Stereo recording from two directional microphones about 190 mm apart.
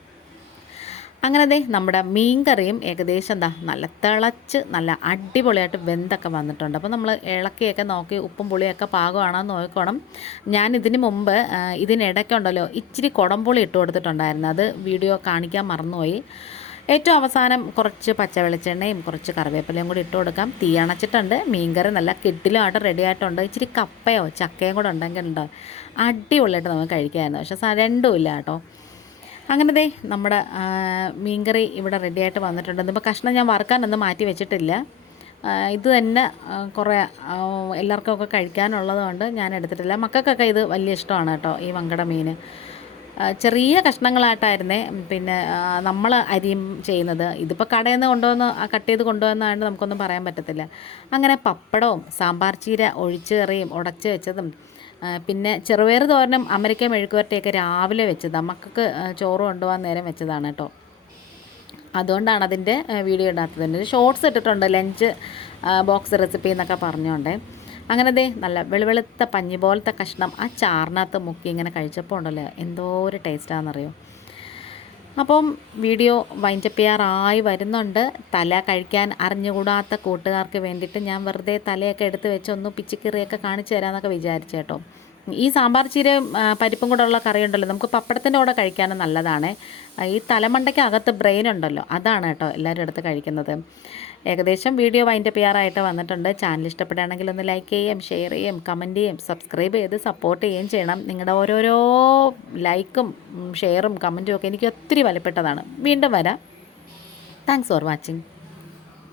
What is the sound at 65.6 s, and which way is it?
A woman's voice, 30° left (ahead or behind).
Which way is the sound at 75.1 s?
30° left (ahead or behind).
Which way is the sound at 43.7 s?
35° left (ahead or behind).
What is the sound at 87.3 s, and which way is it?
Speech, 30° left (ahead or behind).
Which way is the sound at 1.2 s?
35° left (ahead or behind).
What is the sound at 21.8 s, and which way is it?
A woman's voice, 35° left (ahead or behind).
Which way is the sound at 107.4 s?
30° left (ahead or behind).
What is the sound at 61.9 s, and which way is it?
Speech, 30° left (ahead or behind).